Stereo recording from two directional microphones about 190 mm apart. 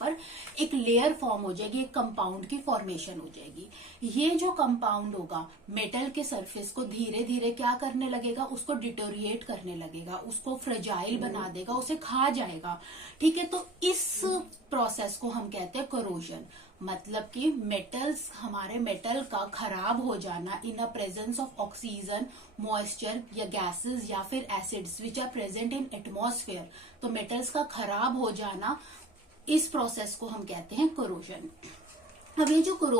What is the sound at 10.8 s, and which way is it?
A woman's voice, 30° right (ahead or behind).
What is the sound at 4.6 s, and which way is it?
A woman's voice, 35° right (ahead or behind).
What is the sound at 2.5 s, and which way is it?
A woman's voice, 35° right (ahead or behind).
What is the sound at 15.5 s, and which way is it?
A woman's voice, 35° right (ahead or behind).